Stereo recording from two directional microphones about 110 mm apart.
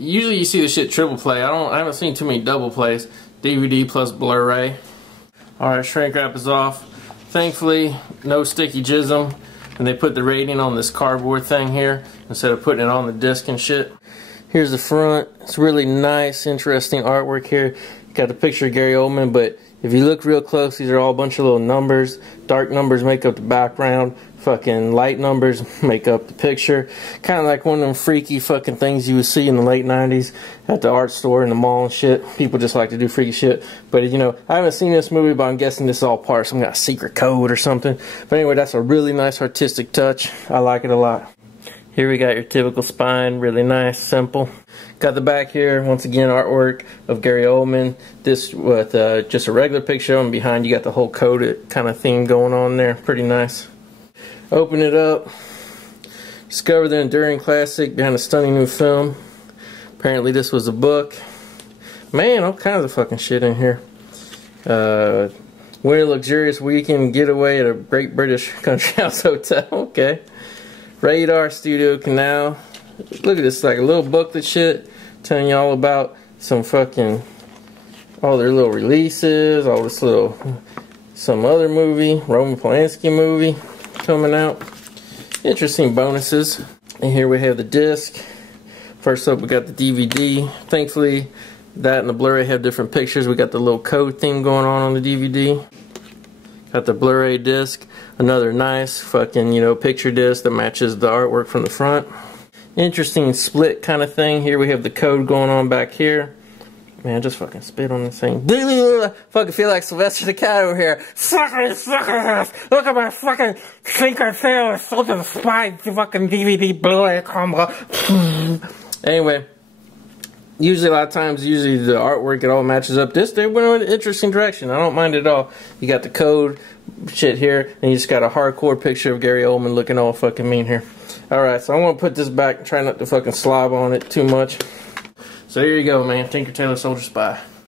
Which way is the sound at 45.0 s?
30° left (ahead or behind).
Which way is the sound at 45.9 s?
25° left (ahead or behind).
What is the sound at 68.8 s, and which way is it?
Speech, 30° left (ahead or behind).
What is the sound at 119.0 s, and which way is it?
Speech, 35° left (ahead or behind).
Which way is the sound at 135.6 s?
35° left (ahead or behind).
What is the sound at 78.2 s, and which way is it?
Speech, 30° left (ahead or behind).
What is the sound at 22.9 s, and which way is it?
Speech, 30° left (ahead or behind).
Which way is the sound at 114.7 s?
15° left (ahead or behind).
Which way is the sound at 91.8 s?
35° left (ahead or behind).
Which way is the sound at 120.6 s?
35° left (ahead or behind).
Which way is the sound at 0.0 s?
40° left (ahead or behind).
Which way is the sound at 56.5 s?
35° left (ahead or behind).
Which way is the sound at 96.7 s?
40° left (ahead or behind).